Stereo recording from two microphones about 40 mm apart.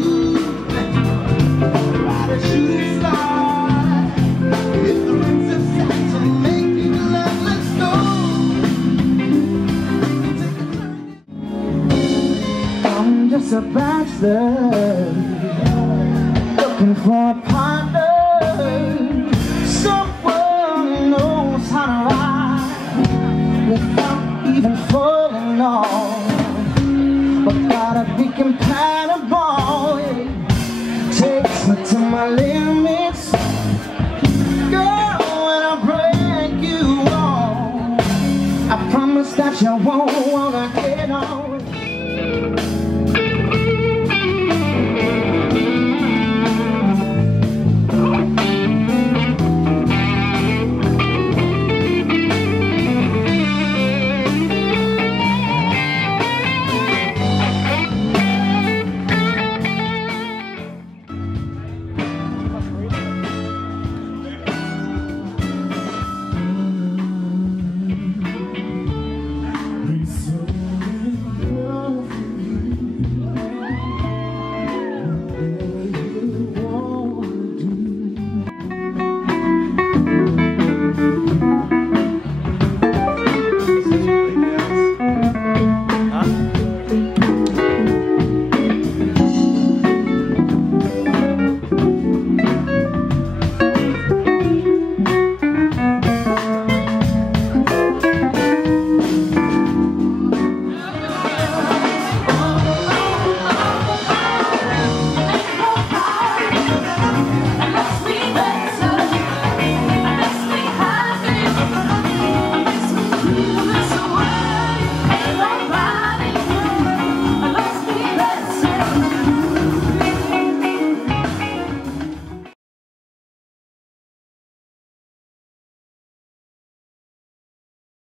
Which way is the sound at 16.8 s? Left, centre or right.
Centre.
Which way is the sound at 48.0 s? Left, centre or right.
Centre.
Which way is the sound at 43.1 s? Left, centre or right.
Left.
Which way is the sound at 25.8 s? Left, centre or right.
Centre.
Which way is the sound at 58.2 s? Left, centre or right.
Left.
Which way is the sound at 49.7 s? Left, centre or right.
Left.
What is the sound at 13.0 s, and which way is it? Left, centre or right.
Music, centre.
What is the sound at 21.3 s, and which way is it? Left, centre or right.
Music, centre.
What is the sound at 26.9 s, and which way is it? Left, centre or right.
Music, centre.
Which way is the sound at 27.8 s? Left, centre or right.
Centre.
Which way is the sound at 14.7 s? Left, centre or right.
Centre.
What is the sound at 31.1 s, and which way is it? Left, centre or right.
Music, right.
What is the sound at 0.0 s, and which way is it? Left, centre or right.
Music, centre.